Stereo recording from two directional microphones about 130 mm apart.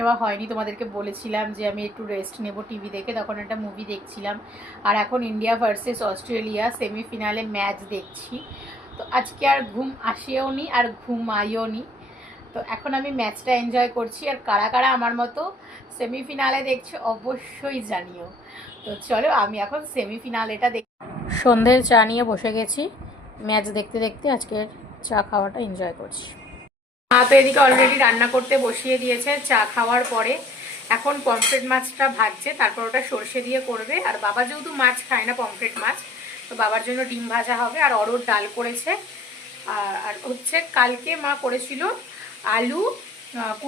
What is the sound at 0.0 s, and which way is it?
A woman's voice, 10° right (ahead or behind).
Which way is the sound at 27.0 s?
10° right (ahead or behind).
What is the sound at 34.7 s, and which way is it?
Speech, 15° right (ahead or behind).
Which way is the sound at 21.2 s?
25° left (ahead or behind).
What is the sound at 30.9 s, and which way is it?
Speech, 10° right (ahead or behind).